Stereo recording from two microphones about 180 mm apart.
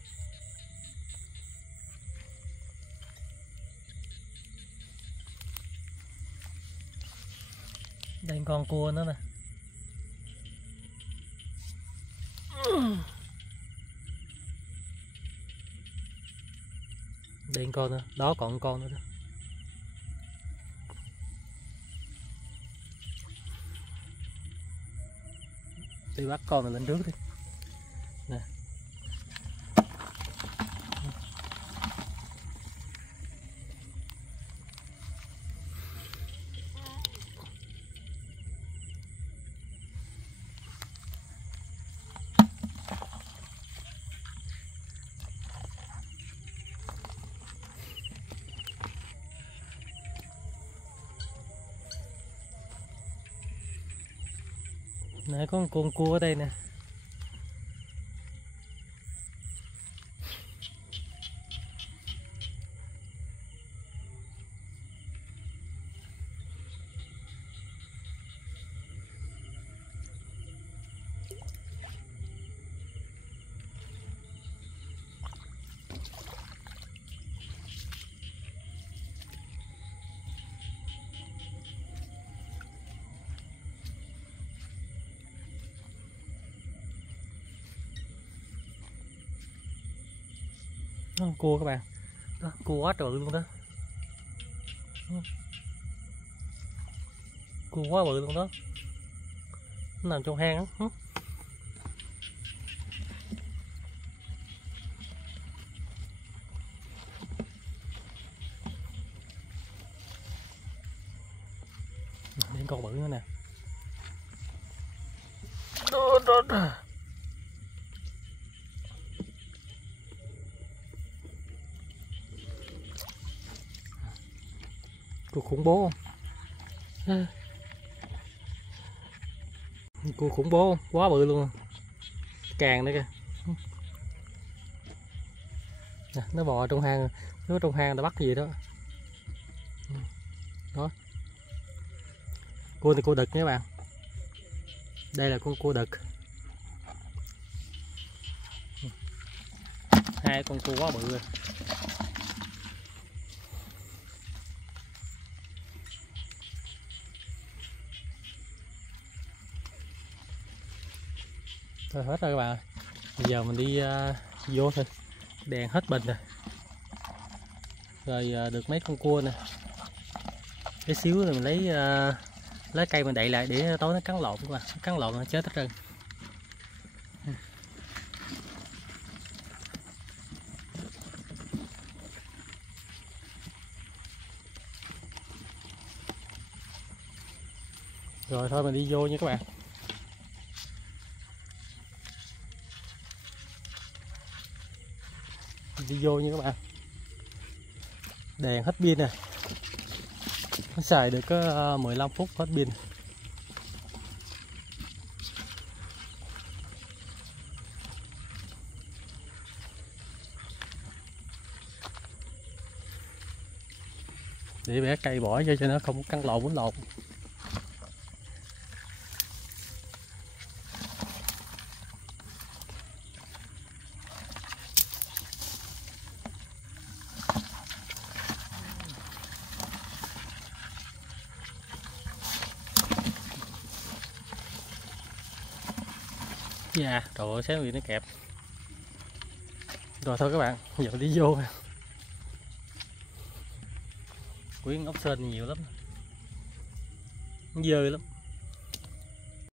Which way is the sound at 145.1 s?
15° right (ahead or behind).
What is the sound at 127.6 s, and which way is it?
Ratchet, 50° right (ahead or behind).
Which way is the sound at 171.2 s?
10° right (ahead or behind).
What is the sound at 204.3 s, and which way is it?
Mechanisms, 40° right (ahead or behind).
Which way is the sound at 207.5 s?
35° right (ahead or behind).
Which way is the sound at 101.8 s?
20° right (ahead or behind).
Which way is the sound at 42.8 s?
10° right (ahead or behind).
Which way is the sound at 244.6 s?
5° right (ahead or behind).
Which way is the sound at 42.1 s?
25° right (ahead or behind).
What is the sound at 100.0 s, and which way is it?
Speech, 10° right (ahead or behind).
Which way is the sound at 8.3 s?
10° right (ahead or behind).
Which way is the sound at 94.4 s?
35° right (ahead or behind).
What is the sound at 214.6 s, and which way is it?
Speech, 10° right (ahead or behind).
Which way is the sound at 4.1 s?
55° left (ahead or behind).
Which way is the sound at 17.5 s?
15° right (ahead or behind).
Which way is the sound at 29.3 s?
10° right (ahead or behind).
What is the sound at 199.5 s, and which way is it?
Boat, 50° right (ahead or behind).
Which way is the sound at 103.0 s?
40° right (ahead or behind).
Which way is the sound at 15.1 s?
55° left (ahead or behind).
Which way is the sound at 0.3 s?
50° left (ahead or behind).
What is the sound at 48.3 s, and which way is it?
Horse, 35° right (ahead or behind).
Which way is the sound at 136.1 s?
20° right (ahead or behind).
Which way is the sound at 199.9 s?
25° right (ahead or behind).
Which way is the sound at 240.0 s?
Centre (ahead or behind).